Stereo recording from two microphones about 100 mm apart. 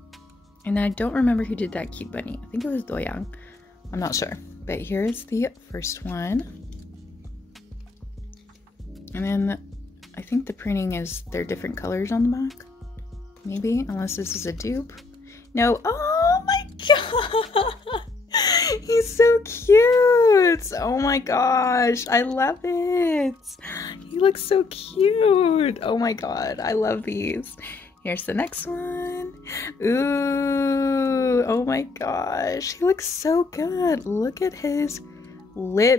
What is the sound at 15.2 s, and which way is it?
Music, 30° left (ahead or behind).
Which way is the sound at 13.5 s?
25° left (ahead or behind).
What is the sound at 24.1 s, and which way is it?
A woman's voice, 70° left (ahead or behind).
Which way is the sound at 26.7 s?
25° left (ahead or behind).